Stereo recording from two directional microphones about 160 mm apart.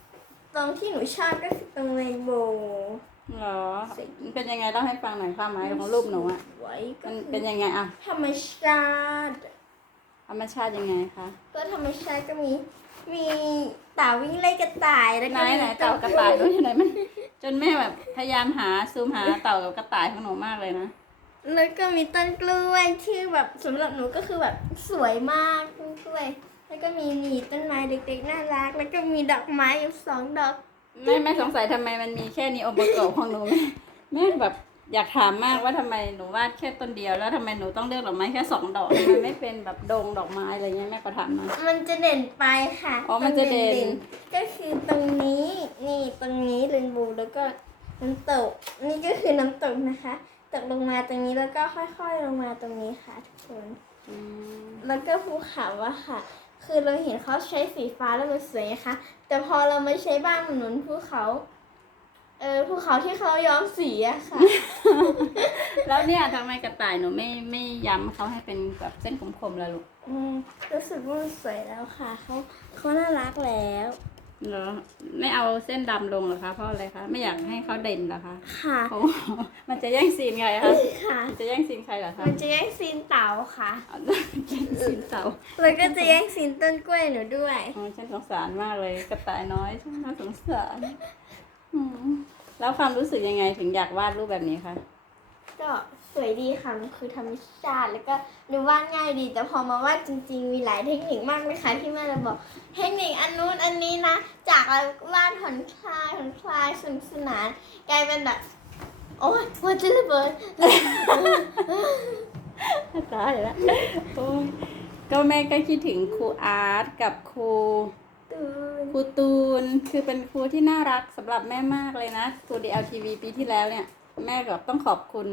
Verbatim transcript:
ตรงที่หนูชอบก็คือตรงเรนโบว์เหรอมันเป็นยังไงเล่าให้ฟังหน่อยความหมายของรูปหนูอ่ะมันเป็นยังไงอ่ะธรรมชาติธรรมชาติยังไงคะตัวธรรมชาติก็มีมีเต่าวิ่งไล่กระต่ายแล้วก็ไหนไหนเต่ากระต่ายด้วยไหนมันจนแม่แบบพยายามหาซูมหาเต่ากับกระต่ายของหนูมากเลยนะแล้วก็มีต้นกล้วยที่แบบสำหรับหนูก็คือแบบสวยมากต้นกล้วยแล้วก็มีหนีต้นไม้เด็กๆน่ารักแล้วก็มีดอกไม้อยู่สองดอกแม่แม่สงสัยทำไมมันมีแค่นี้องค์ประกอบของหนูแม่แม่แบบอยากถามมากว่าทำไมหนูวาดแค่ต้นเดียวแล้วทำไมหนูต้องเลือกดอกไม้แค่สองดอกมันไม่เป็นแบบดงดอกไม้อะไรเงี้ยแม่ก็ถามมามันจะเด่นไปค่ะอ๋อมันจะเด่นก็คือตรงนี้นี่ตรงนี้เรนโบว์แล้วก็น้ำตกนี่ก็คือน้ำตกนะคะตกลงมาตรงนี้แล้วก็ค่อยๆลงมาตรงนี้ค่ะทุกคนแล้วก็ภูเขาอะค่ะคือเราเห็นเขาใช้สีฟ้าแล้วมันสวยนะคะแต่พอเราไม่ใช้บ้านเหมือนภูเขาเออภูเขาที่เขาย้อมสีอะค่ะ แล้วเนี่ยทำไมกระต่ายหนูไม่ไม่ย้ำเขาให้เป็นแบบเส้นคมๆล่ะลูกอืมรู้สึกว่ามันสวยแล้วค่ะเขาเขาน่ารักแล้วเหรอไม่เอาเส้นดำลงเหรอคะเพราะอะไรคะไม่อยากให้เขาเด่นเหรอคะค่ะมันจะแย่งซีนใครคะค่ะจะแย่งซีนใครเหรอคะมันจะแย่งซีนเต่าค่ะแย่งซีนเต่าแล้วก็จะแย่งซีนต้นกล้วยหนูด้วยอ๋อฉันสงสารมากเลยกระต่ายน้อยฉันน่าสงสารแล้วความรู้สึกยังไงถึงอยากวาดรูปแบบนี้คะก็สวยดีค่ะมันคือธรรมชาติแล้วก็ดูวาดง่ายดีแต่พอมาวาดจริงๆมีหลายเทคนิคมากเลยค่ะที่แม่เราบอกเทคนิคอันนู้นอันนี้นะจากเราวาดผ่อนคลายผ่อนคลายสนุกสนานกลายเป็นแบบโอ๊ยว่าจะระเบิดตายแล้วโอ้ยก็แม่ก็คิดถึงครูอาร์ตกับครูครูตูนคือเป็นครูที่น่ารักสำหรับแม่มากเลยนะครู ดี แอล ที วี ปีที่แล้วเนี่ยแม่แบบต้องขอบคุณ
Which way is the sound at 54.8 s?
25° left (ahead or behind).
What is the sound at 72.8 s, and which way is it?
A woman's voice, 90° left.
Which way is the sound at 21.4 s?
90° left.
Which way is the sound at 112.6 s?
5° left (ahead or behind).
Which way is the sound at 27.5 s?
35° left (ahead or behind).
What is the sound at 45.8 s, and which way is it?
A child's voice, 30° left (ahead or behind).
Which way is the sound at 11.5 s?
30° left (ahead or behind).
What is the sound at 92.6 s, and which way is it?
A woman's voice, 15° left (ahead or behind).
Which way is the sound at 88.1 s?
15° left (ahead or behind).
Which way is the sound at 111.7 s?
25° left (ahead or behind).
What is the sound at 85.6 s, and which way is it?
A woman's voice, 90° left.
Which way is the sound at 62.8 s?
25° left (ahead or behind).